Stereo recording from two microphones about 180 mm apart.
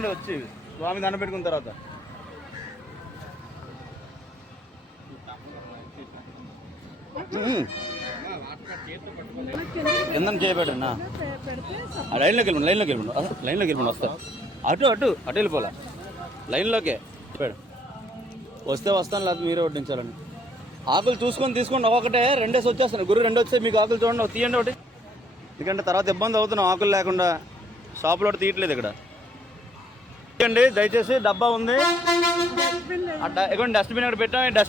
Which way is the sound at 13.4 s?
50° right (ahead or behind).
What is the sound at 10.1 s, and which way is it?
Speech, 30° right (ahead or behind).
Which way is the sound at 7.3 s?
25° right (ahead or behind).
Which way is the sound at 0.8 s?
10° left (ahead or behind).